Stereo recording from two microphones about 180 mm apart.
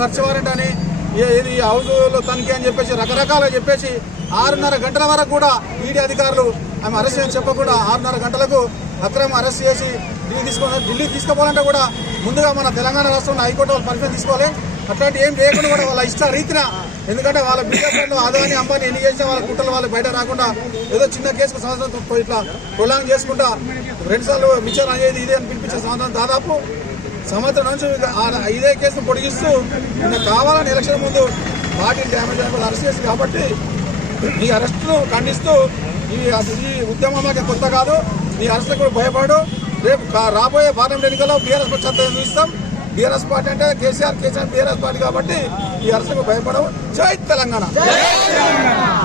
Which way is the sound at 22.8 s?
15° right (ahead or behind).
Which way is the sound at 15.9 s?
15° right (ahead or behind).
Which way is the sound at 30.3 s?
15° right (ahead or behind).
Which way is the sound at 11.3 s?
15° right (ahead or behind).